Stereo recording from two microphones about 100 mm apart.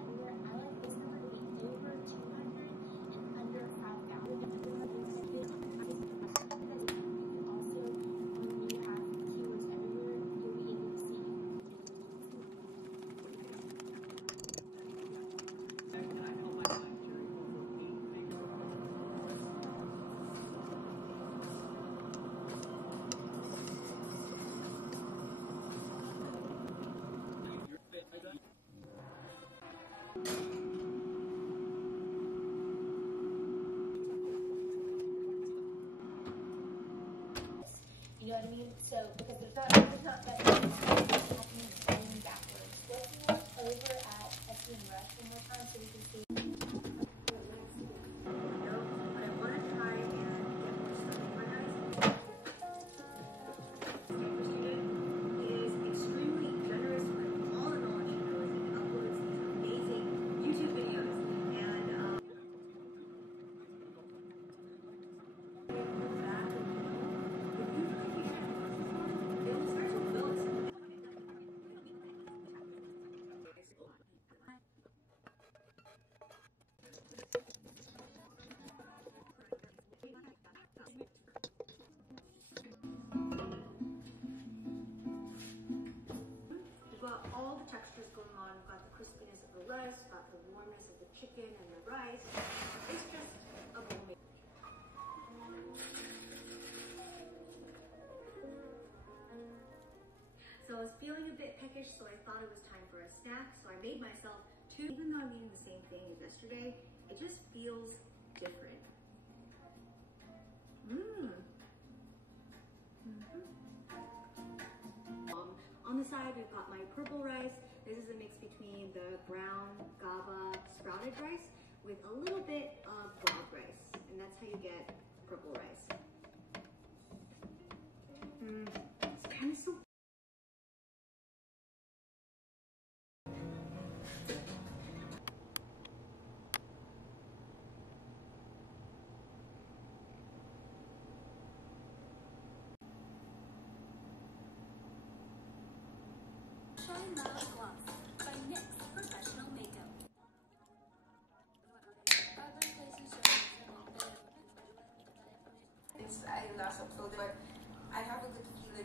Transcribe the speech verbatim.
I like this number being over two hundred and under five thousand. You can also, when you have keywords everywhere, you'll be able to see. You know what I mean? So, because there's not, there's not that many going backwards. Let's look over at SEMrush one more time so we can see. But I want to try and get more stuff organized. Stanford student is extremely generous with all the knowledge she knows and uploads these amazing YouTube videos. And, um, We've got all the textures going on. We've got the crispiness of the lettuce, we've got the warmness of the chicken and the rice. It's just a bowl. So I was feeling a bit peckish, so I thought it was time for a snack. So I made myself two. Even though I'm eating the same thing as yesterday, it just feels different. Mmm. Mm-hmm. Um, on the side, we've got my purple rice. This is a mix between the brown Gaba sprouted rice with a little bit of wild rice. And that's how you get purple rice. Mmm, it's kind of so Shine Love Gloss by N Y X Professional Makeup. It's I last uploaded, but I have a good feeling.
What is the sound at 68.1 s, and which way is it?
Vehicle, 20° right (ahead or behind).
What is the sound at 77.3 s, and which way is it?
Chopping, 20° right (ahead or behind).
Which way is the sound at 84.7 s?
15° left (ahead or behind).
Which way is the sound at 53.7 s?
15° right (ahead or behind).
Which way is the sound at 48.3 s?
15° right (ahead or behind).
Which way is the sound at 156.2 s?
15° left (ahead or behind).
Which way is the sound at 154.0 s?
10° left (ahead or behind).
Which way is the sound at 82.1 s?
20° left (ahead or behind).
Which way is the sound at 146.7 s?
15° left (ahead or behind).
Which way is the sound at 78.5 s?
20° right (ahead or behind).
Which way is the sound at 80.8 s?
20° right (ahead or behind).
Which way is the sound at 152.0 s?
15° left (ahead or behind).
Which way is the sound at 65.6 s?
20° right (ahead or behind).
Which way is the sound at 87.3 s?
15° right (ahead or behind).